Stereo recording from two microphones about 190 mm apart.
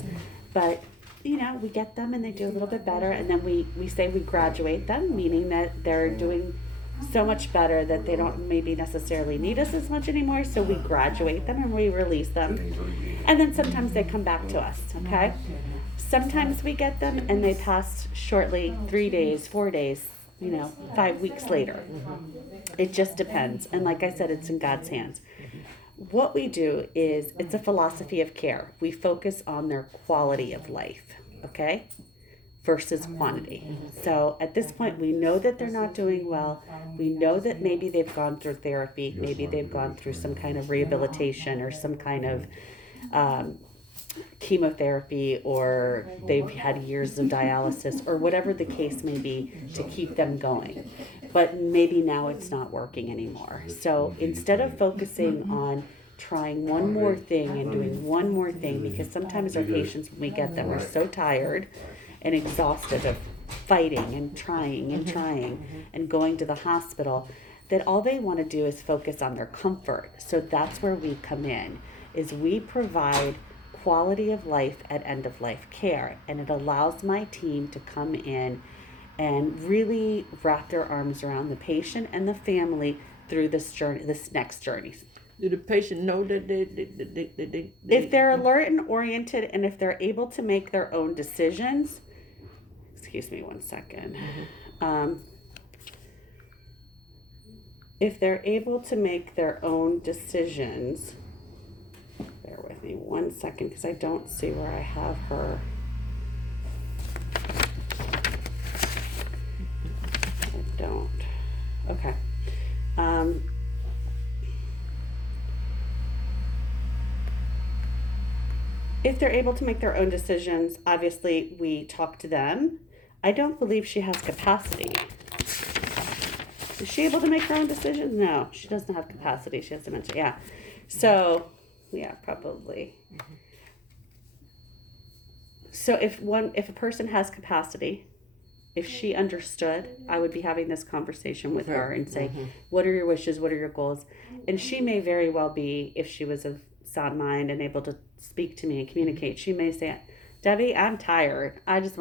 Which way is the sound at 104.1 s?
35° left (ahead or behind).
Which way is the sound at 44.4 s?
40° left (ahead or behind).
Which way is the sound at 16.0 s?
45° left (ahead or behind).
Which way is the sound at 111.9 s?
50° left (ahead or behind).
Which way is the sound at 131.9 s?
45° left (ahead or behind).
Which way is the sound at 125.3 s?
50° left (ahead or behind).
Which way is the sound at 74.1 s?
40° left (ahead or behind).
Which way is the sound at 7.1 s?
45° left (ahead or behind).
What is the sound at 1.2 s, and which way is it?
A woman's voice, 45° left (ahead or behind).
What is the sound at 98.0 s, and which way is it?
Speech, 45° left (ahead or behind).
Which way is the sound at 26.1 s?
45° left (ahead or behind).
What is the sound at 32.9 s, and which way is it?
Speech, 40° left (ahead or behind).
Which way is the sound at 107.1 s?
50° left (ahead or behind).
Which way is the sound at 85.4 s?
40° right (ahead or behind).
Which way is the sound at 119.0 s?
45° left (ahead or behind).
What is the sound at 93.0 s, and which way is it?
Speech, 45° left (ahead or behind).